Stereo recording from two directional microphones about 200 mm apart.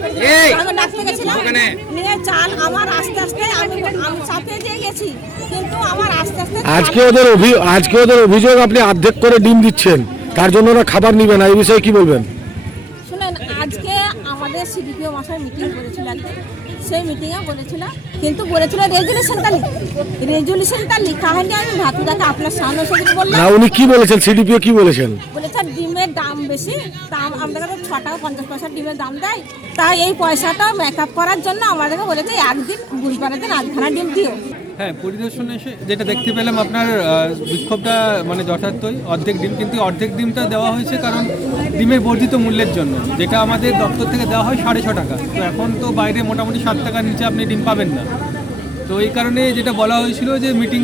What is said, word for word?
আমি ডাকতে গেছিলাম নিয়ে চাল আমার আস্তে আস্তে আমি আমি সাথে দিয়ে গেছি, কিন্তু আমার আস্তে আস্তে আজকে ওদের আজকে ওদের অভিযোগ আপনি অর্ধেক করে ডিম দিচ্ছেন, তার জন্য ওরা খাবার নিবে না, এই বিষয়ে কি বলবেন? শুনেন, আজকে আমাদের সিডিপিও মশাই মিটিং করেছিল একদিন, সেই মিটিংয়ে বলেছিল, কিন্তু বলেছিল রেজুলেশনটা রেজুলেশনটা লেখা হয়নি। আমি ভাতুদাকে আপনার সামনে সেদিন বললাম না, উনি কি বলেছেন? সিডিপিও কি বলেছেন? বলেছেন ডিমের দাম বেশি, দাম আমাদেরকে ছ টাকা পঞ্চাশ পয়সা ডিমের দাম দেয়, তাই এই পয়সাটা মেকআপ করার জন্য আমাদেরকে বলেছে একদিন বুধবারের দিন আধখানা ডিম দিও। হ্যাঁ, পরিদর্শনে এসে যেটা দেখতে পেলাম আপনার বিক্ষোভটা মানে যথার্থই, অর্ধেক ডিম, কিন্তু অর্ধেক ডিমটা দেওয়া হয়েছে কারণ ডিমের বর্ধিত মূল্যের জন্য, যেটা আমাদের দপ্তর থেকে দেওয়া হয় সাড়ে ছ টাকা, তো এখন তো বাইরে মোটামুটি সাত টাকার নিচে আপনি ডিম পাবেন না, তো এই কারণে যেটা বলা হয়েছিল যে মিটিং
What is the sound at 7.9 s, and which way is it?
A man's voice, 5° right (ahead or behind).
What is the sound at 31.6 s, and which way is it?
A woman's voice, 30° left (ahead or behind).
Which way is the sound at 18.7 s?
30° left (ahead or behind).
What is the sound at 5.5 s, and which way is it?
Speech, 35° left (ahead or behind).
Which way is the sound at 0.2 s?
65° left (ahead or behind).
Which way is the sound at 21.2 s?
15° left (ahead or behind).